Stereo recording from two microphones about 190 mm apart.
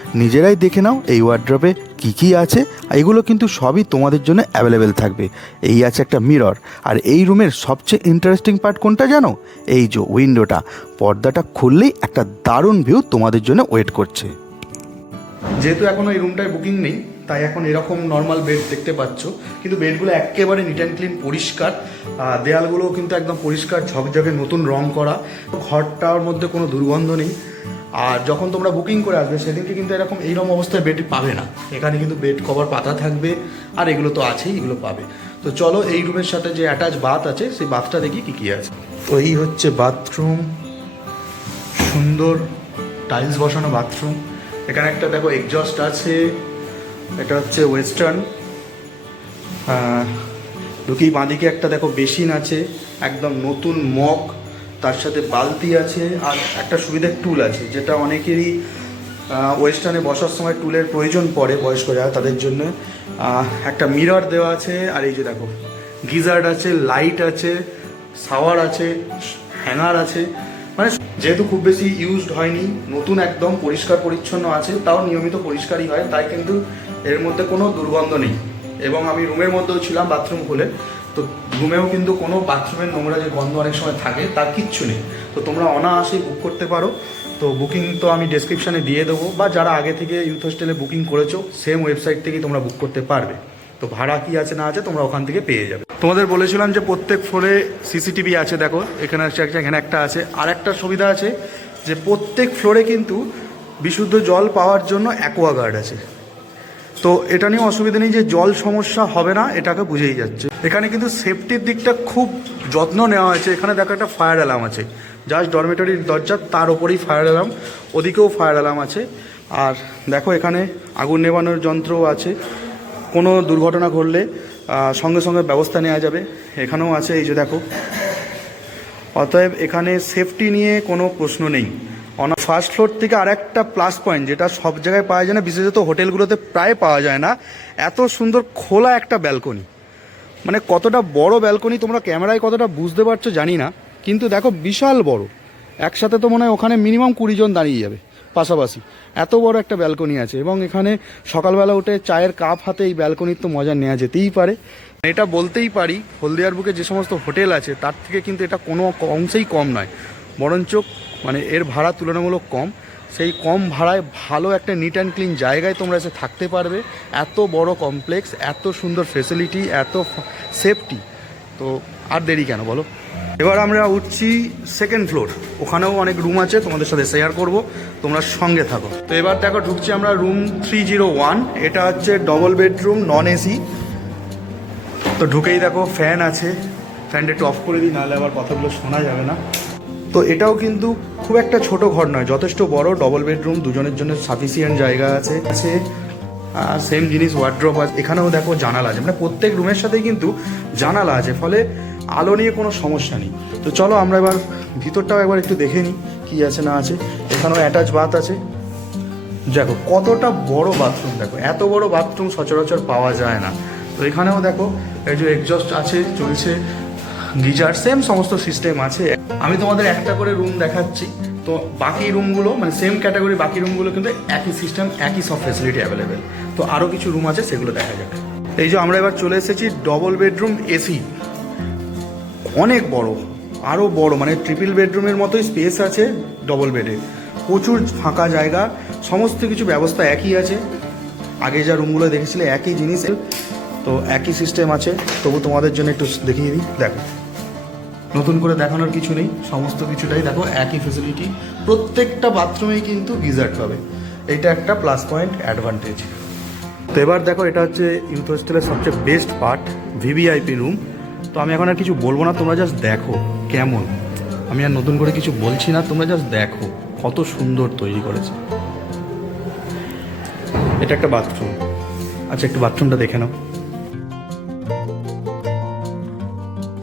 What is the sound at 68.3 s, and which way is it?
Speech, 5° right (ahead or behind).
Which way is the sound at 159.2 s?
5° right (ahead or behind).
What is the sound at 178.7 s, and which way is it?
A man's voice, 5° right (ahead or behind).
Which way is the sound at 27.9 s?
10° right (ahead or behind).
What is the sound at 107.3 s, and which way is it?
A man's voice, 15° right (ahead or behind).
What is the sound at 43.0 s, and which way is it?
Speech, 5° right (ahead or behind).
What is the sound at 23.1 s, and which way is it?
Speech, 5° right (ahead or behind).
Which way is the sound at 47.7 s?
10° right (ahead or behind).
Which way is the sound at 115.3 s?
Centre (ahead or behind).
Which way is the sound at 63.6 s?
10° right (ahead or behind).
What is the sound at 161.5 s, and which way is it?
A man's voice, 5° right (ahead or behind).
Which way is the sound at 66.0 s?
10° right (ahead or behind).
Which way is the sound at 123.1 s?
10° right (ahead or behind).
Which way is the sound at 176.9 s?
25° right (ahead or behind).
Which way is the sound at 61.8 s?
20° right (ahead or behind).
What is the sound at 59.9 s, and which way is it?
Speech, centre (ahead or behind).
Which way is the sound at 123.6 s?
25° right (ahead or behind).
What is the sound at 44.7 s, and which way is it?
Speech, 5° right (ahead or behind).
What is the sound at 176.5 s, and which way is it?
Speech, 35° right (ahead or behind).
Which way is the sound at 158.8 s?
10° left (ahead or behind).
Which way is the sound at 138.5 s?
10° right (ahead or behind).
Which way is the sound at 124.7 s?
10° right (ahead or behind).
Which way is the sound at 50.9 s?
10° right (ahead or behind).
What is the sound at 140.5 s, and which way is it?
A man's voice, 10° right (ahead or behind).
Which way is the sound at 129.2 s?
5° right (ahead or behind).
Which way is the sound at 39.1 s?
15° right (ahead or behind).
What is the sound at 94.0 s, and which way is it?
A man's voice, 5° right (ahead or behind).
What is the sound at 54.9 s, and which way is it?
Speech, 10° right (ahead or behind).